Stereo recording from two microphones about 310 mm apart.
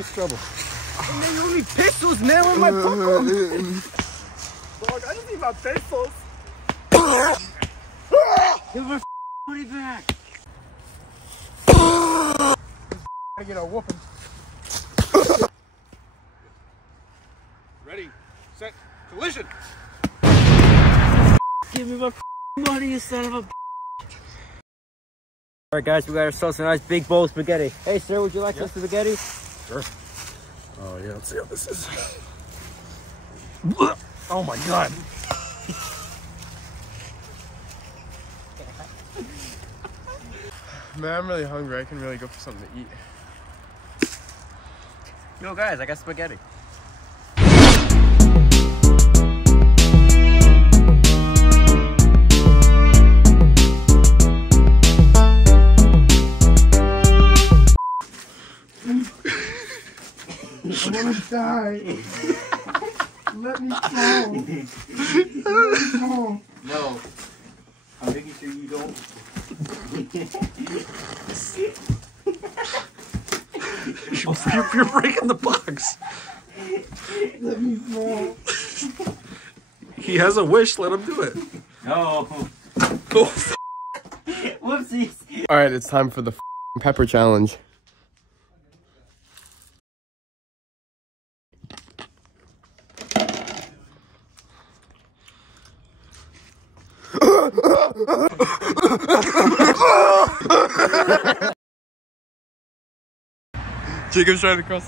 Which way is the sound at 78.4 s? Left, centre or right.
Centre.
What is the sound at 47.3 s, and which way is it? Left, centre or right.
Music, centre.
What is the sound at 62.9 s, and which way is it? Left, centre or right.
Speech, centre.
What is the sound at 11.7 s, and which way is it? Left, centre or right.
Wail, centre.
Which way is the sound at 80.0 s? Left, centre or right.
Centre.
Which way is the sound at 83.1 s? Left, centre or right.
Centre.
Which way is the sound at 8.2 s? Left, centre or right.
Left.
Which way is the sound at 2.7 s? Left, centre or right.
Centre.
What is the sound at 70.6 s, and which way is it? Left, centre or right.
Speech, centre.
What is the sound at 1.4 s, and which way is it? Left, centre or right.
Speech, right.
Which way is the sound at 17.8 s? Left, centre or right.
Centre.